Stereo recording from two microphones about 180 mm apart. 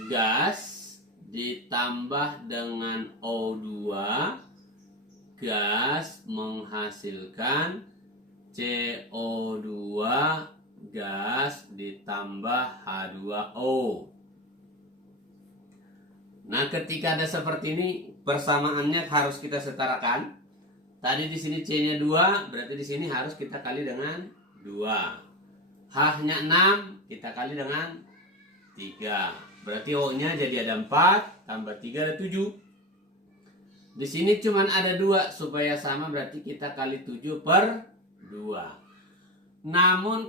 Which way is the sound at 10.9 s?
20° right (ahead or behind).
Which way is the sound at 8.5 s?
20° right (ahead or behind).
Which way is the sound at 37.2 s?
25° right (ahead or behind).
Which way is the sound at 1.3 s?
25° right (ahead or behind).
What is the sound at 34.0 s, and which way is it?
Speech, 20° right (ahead or behind).